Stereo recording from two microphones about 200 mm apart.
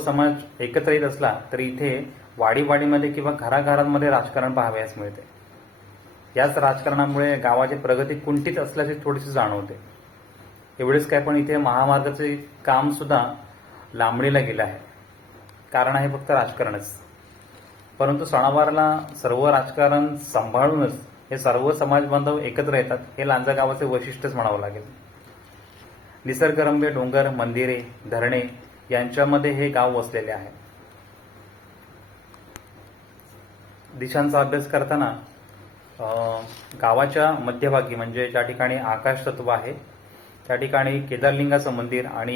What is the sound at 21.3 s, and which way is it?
A man's voice, 20° right (ahead or behind).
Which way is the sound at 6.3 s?
15° right (ahead or behind).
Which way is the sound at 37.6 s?
60° left (ahead or behind).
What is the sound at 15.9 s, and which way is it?
Speech, 15° right (ahead or behind).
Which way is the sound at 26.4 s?
15° right (ahead or behind).